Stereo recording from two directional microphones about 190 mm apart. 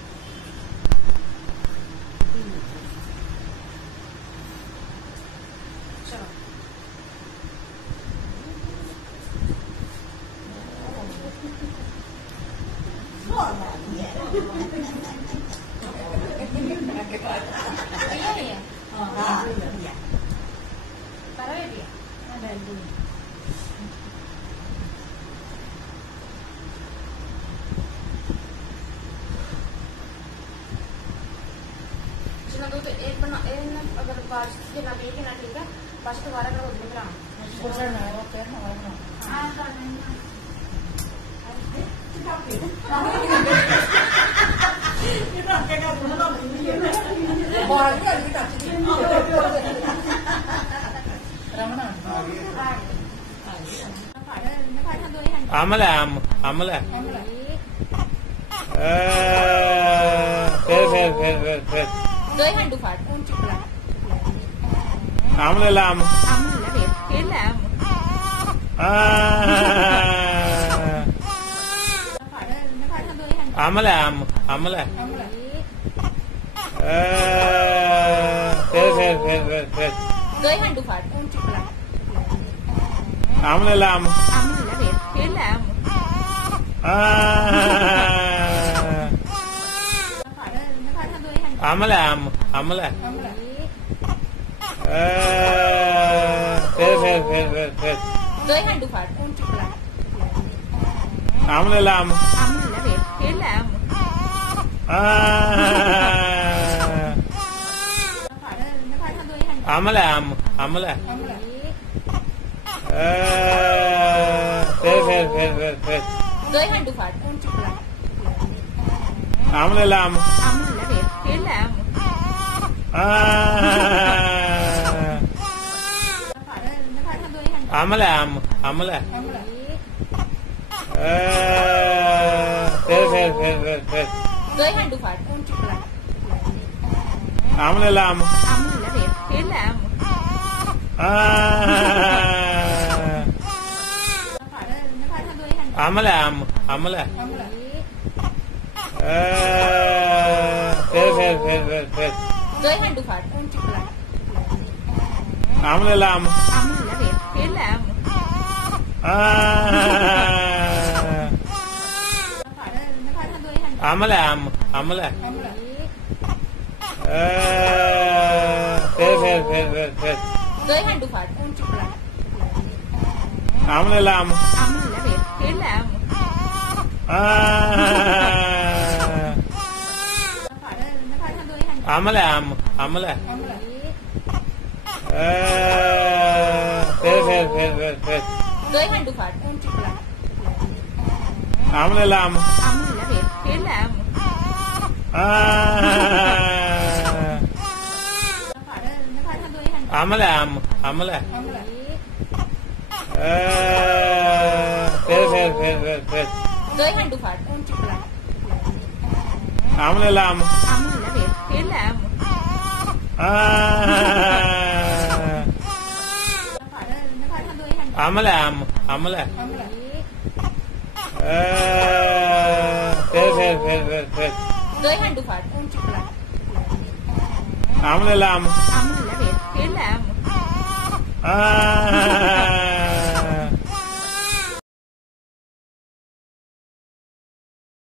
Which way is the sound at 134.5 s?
20° left (ahead or behind).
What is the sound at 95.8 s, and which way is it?
Sheep, 5° left (ahead or behind).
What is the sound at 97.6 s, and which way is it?
Speech, centre (ahead or behind).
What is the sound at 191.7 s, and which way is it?
A man's voice, centre (ahead or behind).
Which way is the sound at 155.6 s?
Centre (ahead or behind).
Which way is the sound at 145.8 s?
Centre (ahead or behind).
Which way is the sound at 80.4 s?
25° left (ahead or behind).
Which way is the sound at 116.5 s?
25° left (ahead or behind).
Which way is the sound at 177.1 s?
Centre (ahead or behind).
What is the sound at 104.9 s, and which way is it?
Sheep, centre (ahead or behind).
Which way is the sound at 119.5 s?
Centre (ahead or behind).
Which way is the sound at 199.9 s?
Centre (ahead or behind).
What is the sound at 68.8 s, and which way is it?
Sheep, centre (ahead or behind).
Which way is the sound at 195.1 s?
Centre (ahead or behind).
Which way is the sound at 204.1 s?
5° left (ahead or behind).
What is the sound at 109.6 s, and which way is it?
A man's voice, centre (ahead or behind).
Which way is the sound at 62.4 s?
20° left (ahead or behind).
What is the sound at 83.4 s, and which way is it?
A man's voice, centre (ahead or behind).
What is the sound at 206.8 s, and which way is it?
A woman's voice, 25° left (ahead or behind).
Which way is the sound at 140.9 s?
Centre (ahead or behind).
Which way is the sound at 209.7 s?
Centre (ahead or behind).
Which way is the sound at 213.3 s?
Centre (ahead or behind).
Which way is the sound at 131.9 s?
5° left (ahead or behind).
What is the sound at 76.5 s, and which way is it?
Sheep, 5° left (ahead or behind).